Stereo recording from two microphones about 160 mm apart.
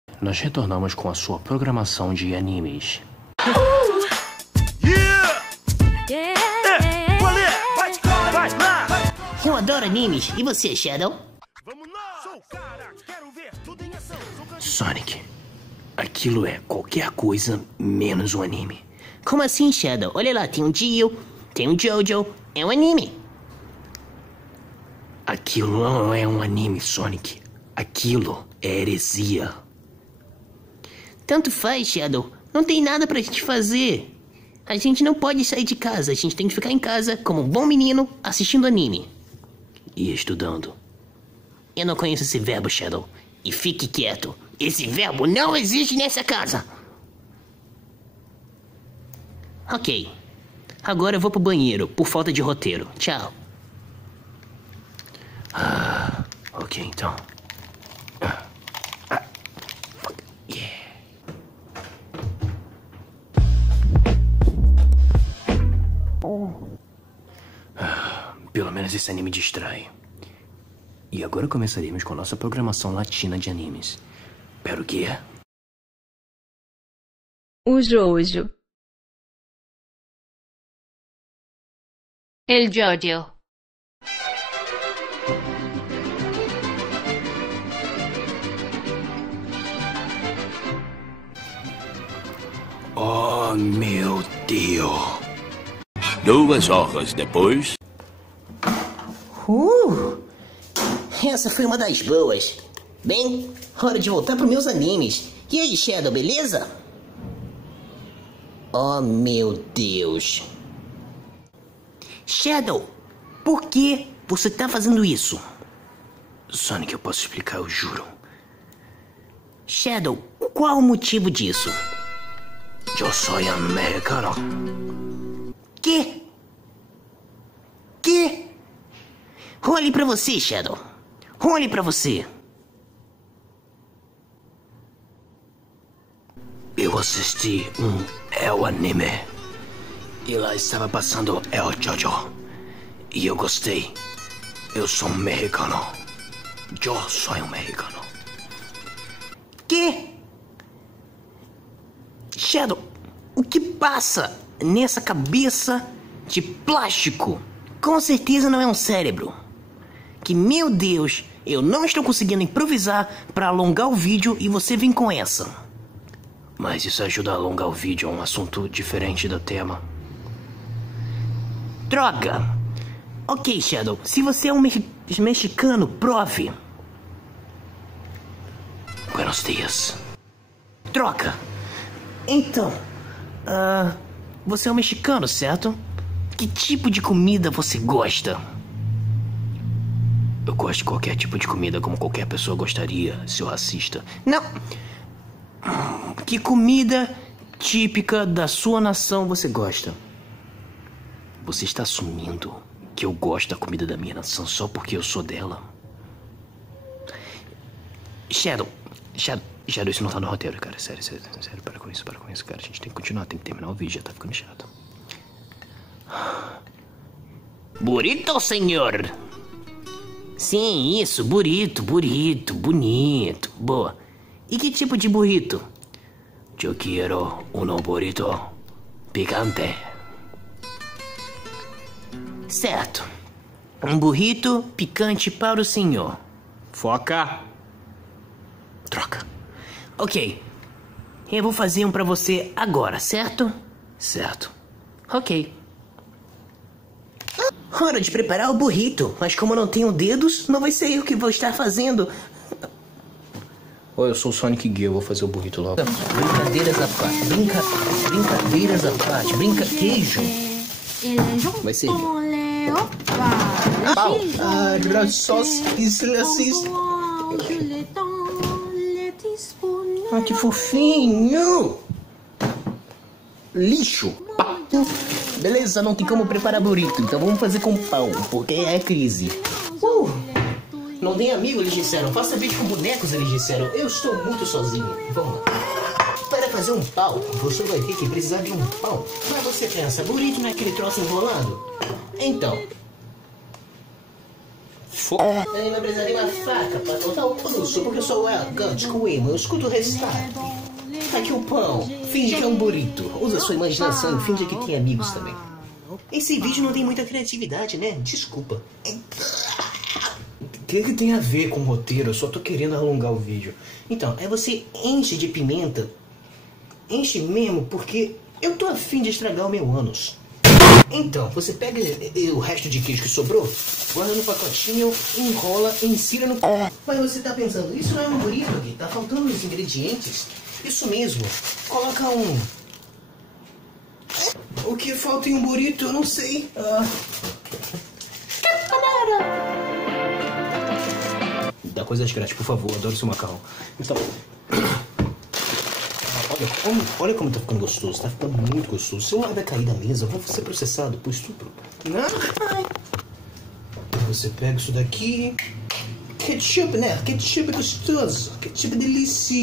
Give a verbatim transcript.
Nós retornamos com a sua programação de animes. Yeah! Yeah! Qual é? Vai, vai lá! Eu adoro animes. E você, Shadow? Vamos lá! Sou o cara, quero ver tudo em ação. Sonic, aquilo é qualquer coisa menos um anime. Como assim, Shadow? Olha lá, tem um Dio, tem um Jojo. É um anime. Aquilo não é um anime, Sonic. Aquilo é heresia. Tanto faz, Shadow. Não tem nada pra gente fazer. A gente não pode sair de casa. A gente tem que ficar em casa como um bom menino assistindo anime. E estudando. Eu não conheço esse verbo, Shadow. E fique quieto. Esse verbo não existe nessa casa. Ok. Agora eu vou pro banheiro, por falta de roteiro. Tchau. Ah, ok, então. Ah, ah, yeah. Ah, pelo menos esse anime distrai. E agora começaremos com nossa programação latina de animes. Pera, o quê? O Jojo. El Jojo. Oh, meu Deus. Duas horas depois. Uh, essa foi uma das boas. Bem, hora de voltar para meus animes. E aí, Shadow, beleza? Oh, meu Deus. Shadow, por que você tá fazendo isso? Sonic, eu posso explicar, eu juro. Shadow, qual o motivo disso? Eu sou americano. Que? Que? Olhe pra você, Shadow. Olhe pra você. Eu assisti um El Anime. E lá estava passando El Jojo. E eu gostei. Eu sou um mexicano. Eu sou um mexicano. Que? Shadow, o que passa nessa cabeça de plástico? Com certeza não é um cérebro. Que, meu Deus, eu não estou conseguindo improvisar para alongar o vídeo e você vem com essa. Mas isso ajuda a alongar o vídeo a um assunto diferente do tema. Droga! Ok, Shadow, se você é um me mexicano, prove. Buenos dias. Troca! Então, uh, você é um mexicano, certo? Que tipo de comida você gosta? Eu gosto de qualquer tipo de comida, como qualquer pessoa gostaria, seu racista. Não! Que comida típica da sua nação você gosta? Você está assumindo que eu gosto da comida da minha nação só porque eu sou dela? Shadow, Shadow, Shadow, isso não tá no roteiro, cara. Sério, sério, sério, para com isso, para com isso, cara. A gente tem que continuar, tem que terminar o vídeo, já tá ficando chato. Burrito, senhor? Sim, isso, burrito, burrito, bonito, boa. E que tipo de burrito? Eu quero um burrito picante. Certo. Um burrito picante para o senhor. Foca. Troca. Ok. Eu vou fazer um pra você agora, certo? Certo. Ok. Hora de preparar o burrito. Mas como eu não tenho dedos, não vai ser eu que vou estar fazendo. Oi, eu sou o Sonic Gear, eu vou fazer o burrito logo. Brincadeiras à parte. Brinca... Brincadeiras à parte. Brinca... Queijo. Vai ser. Pau. Ah, que fofinho. Lixo. Pau. Beleza, não tem como preparar burrito, então vamos fazer com pão, porque é crise. Uh, não tem amigo, eles disseram. Faça vídeo com bonecos, eles disseram. Eu estou muito sozinho. Vamos lá. Para fazer um pau, você vai ter que precisar de um pão. Mas você pensa, burrito não é aquele troço enrolando? Então. Eu ainda precisaria de uma faca para cortar o pulso, porque eu sou o Elgant Queen, eu escuto o restart. Aqui o pão. Finge que é um burrito. Usa sua imaginação e finge que tem amigos também. Esse vídeo não tem muita criatividade, né? Desculpa. O que, que tem a ver com o roteiro? Eu só tô querendo alongar o vídeo. Então, é você enche de pimenta. Enche mesmo, porque eu tô afim de estragar o meu ânus. Então, você pega o resto de queijo que sobrou, guarda no pacotinho, enrola, ensina no... Mas você tá pensando, isso não é um burrito aqui, tá faltando os ingredientes. Isso mesmo, coloca um... O que falta em um burrito, eu não sei. Ah... Dá coisas grátis, por favor, adoro seu macarrão. Então... Olha como, olha como tá ficando gostoso, tá ficando muito gostoso. Se eu vai cair da mesa, eu vou ser processado por estupro. Você pega isso daqui... Ketchup, né? Ketchup é gostoso, ketchup é delícia.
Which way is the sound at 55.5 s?
5° right (ahead or behind).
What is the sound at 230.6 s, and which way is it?
Music, centre (ahead or behind).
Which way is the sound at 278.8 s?
20° right (ahead or behind).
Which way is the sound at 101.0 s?
25° right (ahead or behind).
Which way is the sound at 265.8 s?
15° right (ahead or behind).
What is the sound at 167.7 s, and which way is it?
Speech, centre (ahead or behind).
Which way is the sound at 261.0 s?
Centre (ahead or behind).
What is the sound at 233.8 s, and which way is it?
Speech, centre (ahead or behind).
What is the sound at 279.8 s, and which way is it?
Music, centre (ahead or behind).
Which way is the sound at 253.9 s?
15° right (ahead or behind).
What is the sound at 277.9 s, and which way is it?
Speech, 15° right (ahead or behind).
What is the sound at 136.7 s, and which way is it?
Speech, centre (ahead or behind).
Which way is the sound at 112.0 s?
10° right (ahead or behind).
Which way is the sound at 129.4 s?
Centre (ahead or behind).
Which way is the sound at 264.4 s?
20° right (ahead or behind).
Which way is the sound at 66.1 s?
Centre (ahead or behind).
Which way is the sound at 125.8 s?
5° right (ahead or behind).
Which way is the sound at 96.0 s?
Centre (ahead or behind).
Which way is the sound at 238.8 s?
5° right (ahead or behind).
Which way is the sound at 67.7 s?
10° right (ahead or behind).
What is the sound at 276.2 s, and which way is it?
Speech, 15° right (ahead or behind).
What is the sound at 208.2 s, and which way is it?
Speech, 5° right (ahead or behind).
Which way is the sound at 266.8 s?
Centre (ahead or behind).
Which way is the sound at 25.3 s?
Centre (ahead or behind).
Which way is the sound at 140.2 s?
25° right (ahead or behind).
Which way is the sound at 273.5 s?
20° right (ahead or behind).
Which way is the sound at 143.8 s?
Centre (ahead or behind).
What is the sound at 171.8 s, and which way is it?
Speech, 5° right (ahead or behind).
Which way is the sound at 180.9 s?
10° right (ahead or behind).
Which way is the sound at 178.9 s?
Centre (ahead or behind).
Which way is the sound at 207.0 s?
5° right (ahead or behind).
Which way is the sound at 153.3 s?
Centre (ahead or behind).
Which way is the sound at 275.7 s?
25° right (ahead or behind).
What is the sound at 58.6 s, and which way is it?
Dog, 10° left (ahead or behind).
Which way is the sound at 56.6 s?
5° right (ahead or behind).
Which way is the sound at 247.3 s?
15° right (ahead or behind).